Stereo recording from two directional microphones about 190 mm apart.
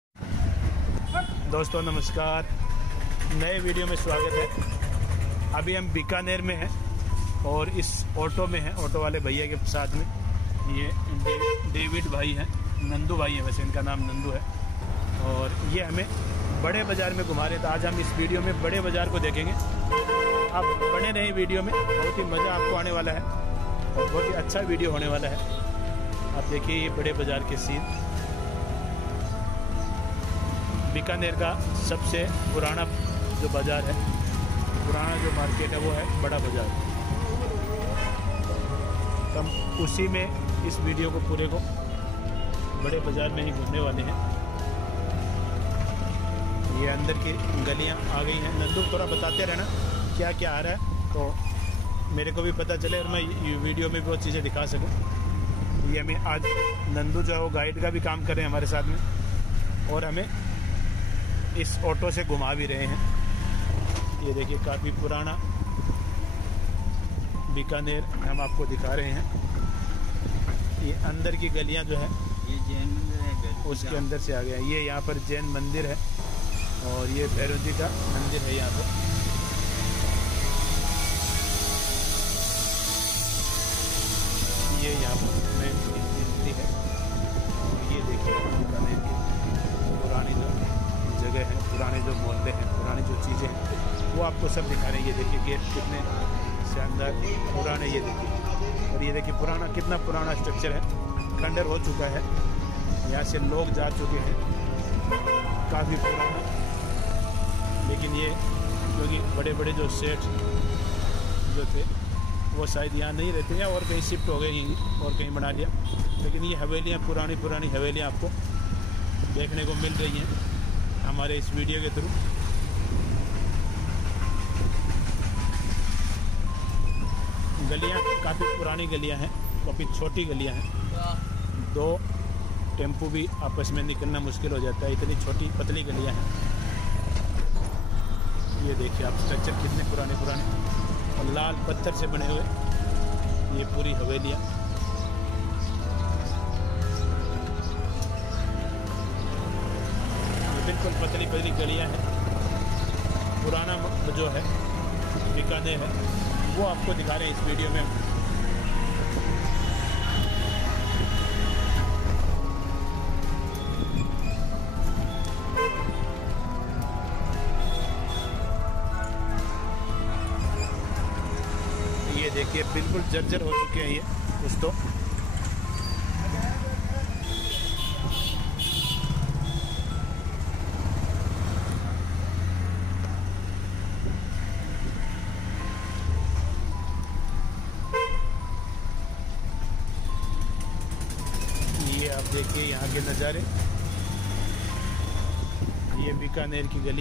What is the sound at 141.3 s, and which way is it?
Speech, 30° left (ahead or behind).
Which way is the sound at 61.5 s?
10° left (ahead or behind).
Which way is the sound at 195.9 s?
20° left (ahead or behind).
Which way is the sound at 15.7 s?
10° left (ahead or behind).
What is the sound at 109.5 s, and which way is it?
Speech, 30° left (ahead or behind).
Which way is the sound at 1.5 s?
15° left (ahead or behind).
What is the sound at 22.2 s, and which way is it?
Speech, 20° left (ahead or behind).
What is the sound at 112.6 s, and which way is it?
Speech, 25° left (ahead or behind).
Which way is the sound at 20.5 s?
10° left (ahead or behind).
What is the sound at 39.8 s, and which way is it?
Speech, 10° left (ahead or behind).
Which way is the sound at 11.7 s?
5° left (ahead or behind).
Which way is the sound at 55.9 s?
15° left (ahead or behind).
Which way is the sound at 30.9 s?
5° left (ahead or behind).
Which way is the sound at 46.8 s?
15° left (ahead or behind).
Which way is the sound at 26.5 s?
5° left (ahead or behind).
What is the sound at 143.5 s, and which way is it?
Speech, 30° left (ahead or behind).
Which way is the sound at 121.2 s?
30° left (ahead or behind).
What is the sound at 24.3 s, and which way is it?
Speech, 10° left (ahead or behind).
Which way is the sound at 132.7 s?
30° left (ahead or behind).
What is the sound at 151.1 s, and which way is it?
Speech, 30° left (ahead or behind).